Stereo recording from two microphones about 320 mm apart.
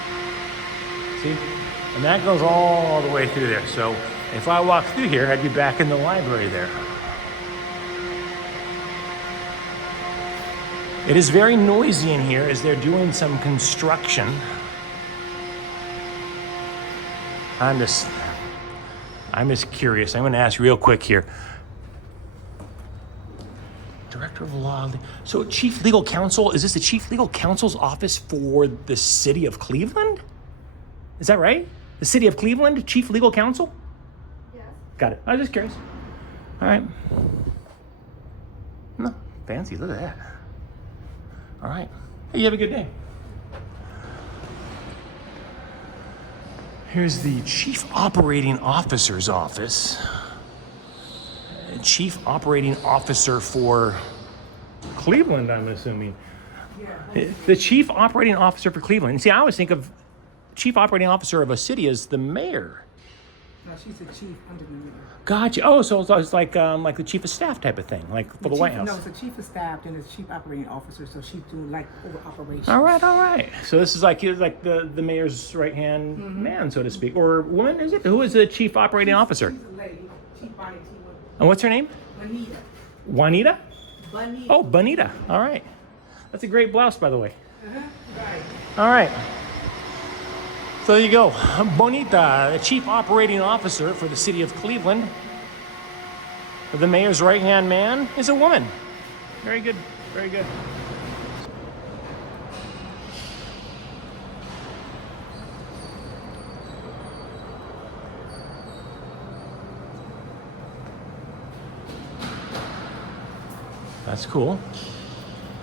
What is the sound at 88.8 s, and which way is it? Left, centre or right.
Speech, centre.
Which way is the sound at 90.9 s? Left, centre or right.
Right.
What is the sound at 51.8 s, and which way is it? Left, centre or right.
Speech, right.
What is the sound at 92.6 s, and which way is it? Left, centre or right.
Speech, centre.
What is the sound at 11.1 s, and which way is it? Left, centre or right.
Speech, centre.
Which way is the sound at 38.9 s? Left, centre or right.
Centre.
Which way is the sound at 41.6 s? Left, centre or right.
Centre.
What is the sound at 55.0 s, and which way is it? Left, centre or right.
Speech, right.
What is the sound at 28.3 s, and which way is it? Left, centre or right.
Speech, right.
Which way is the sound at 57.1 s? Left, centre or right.
Right.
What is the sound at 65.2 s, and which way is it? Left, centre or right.
Speech, centre.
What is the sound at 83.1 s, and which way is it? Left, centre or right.
Speech, right.